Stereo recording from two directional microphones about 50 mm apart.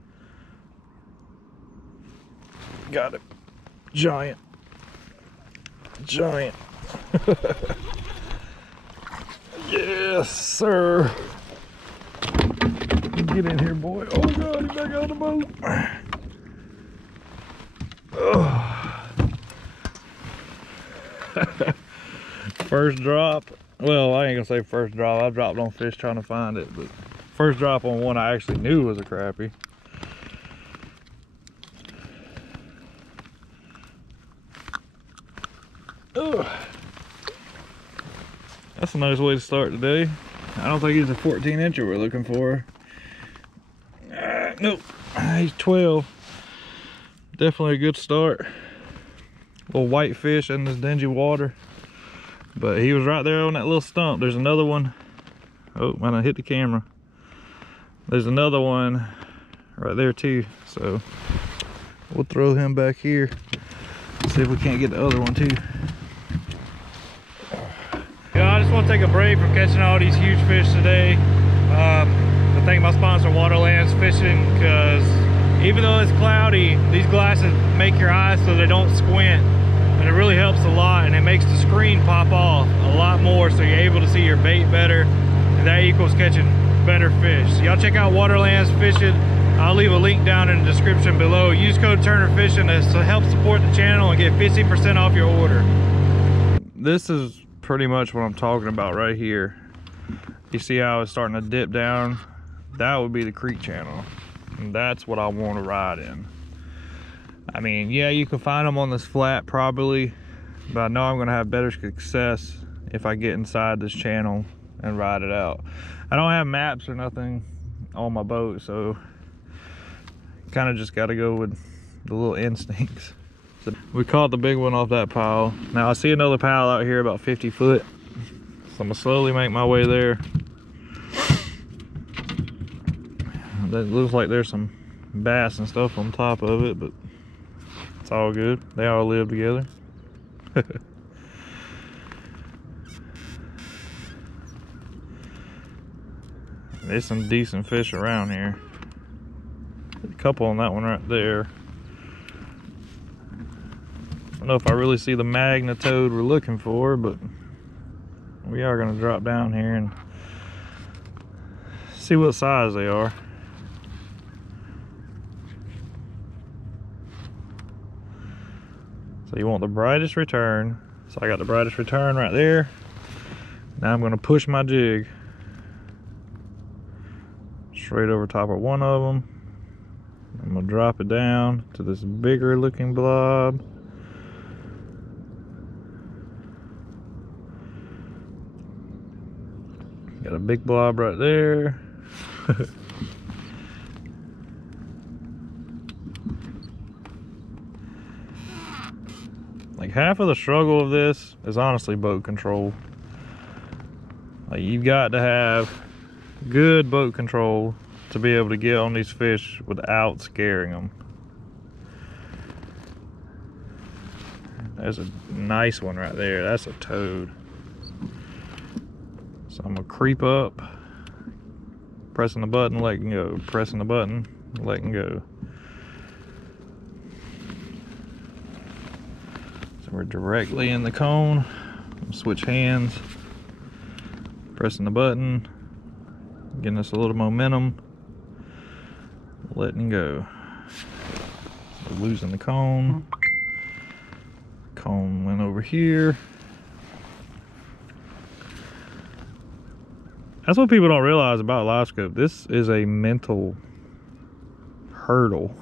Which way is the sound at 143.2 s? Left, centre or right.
Right.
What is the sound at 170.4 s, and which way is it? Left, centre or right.
Speech, right.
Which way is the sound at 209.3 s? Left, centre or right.
Right.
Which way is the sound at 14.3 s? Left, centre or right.
Centre.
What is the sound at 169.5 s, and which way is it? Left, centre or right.
Speech, right.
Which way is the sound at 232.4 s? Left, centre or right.
Centre.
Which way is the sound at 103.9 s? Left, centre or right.
Right.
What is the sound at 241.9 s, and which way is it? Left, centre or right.
Speech, right.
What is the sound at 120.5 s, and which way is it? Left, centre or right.
Speech, centre.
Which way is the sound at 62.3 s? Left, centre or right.
Right.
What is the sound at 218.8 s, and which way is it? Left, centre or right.
Creak, centre.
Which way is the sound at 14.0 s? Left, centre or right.
Centre.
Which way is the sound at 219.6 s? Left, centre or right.
Centre.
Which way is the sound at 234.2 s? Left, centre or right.
Centre.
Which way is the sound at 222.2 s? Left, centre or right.
Centre.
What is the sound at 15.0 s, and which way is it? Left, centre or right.
Speech, right.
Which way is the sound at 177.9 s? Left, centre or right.
Right.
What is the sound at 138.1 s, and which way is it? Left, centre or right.
Speech, right.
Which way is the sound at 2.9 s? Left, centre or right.
Right.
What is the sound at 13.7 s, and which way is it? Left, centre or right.
Speech, right.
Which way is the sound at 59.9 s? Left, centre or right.
Centre.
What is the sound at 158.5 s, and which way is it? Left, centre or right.
Speech, right.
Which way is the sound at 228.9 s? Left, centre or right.
Centre.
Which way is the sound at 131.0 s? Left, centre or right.
Centre.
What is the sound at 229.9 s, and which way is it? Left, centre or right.
Speech, centre.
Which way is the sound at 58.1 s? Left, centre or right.
Centre.